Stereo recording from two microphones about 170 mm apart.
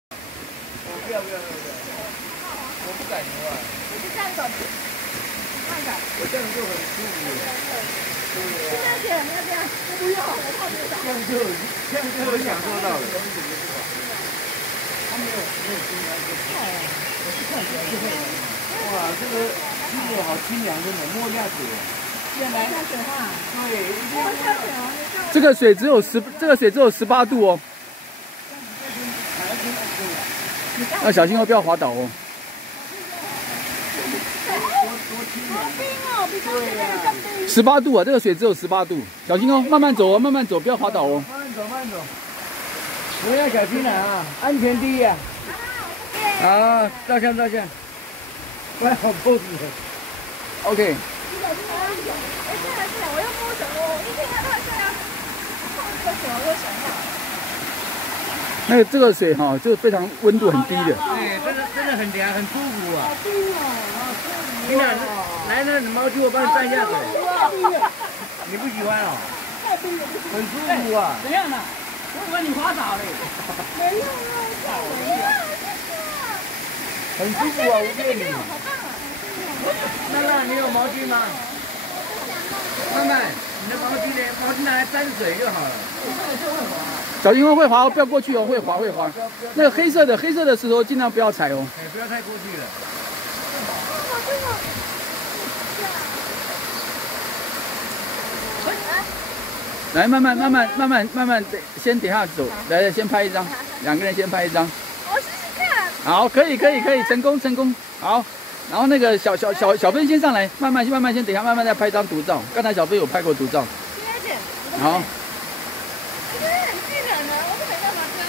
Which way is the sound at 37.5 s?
25° right (ahead or behind).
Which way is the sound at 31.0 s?
15° right (ahead or behind).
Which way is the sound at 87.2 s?
20° right (ahead or behind).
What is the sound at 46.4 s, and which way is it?
Speech, 65° left (ahead or behind).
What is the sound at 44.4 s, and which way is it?
Speech, 30° left (ahead or behind).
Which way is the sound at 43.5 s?
50° left (ahead or behind).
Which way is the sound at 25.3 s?
20° right (ahead or behind).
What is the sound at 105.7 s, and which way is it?
Speech, 5° right (ahead or behind).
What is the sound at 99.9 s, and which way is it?
Speech, 10° right (ahead or behind).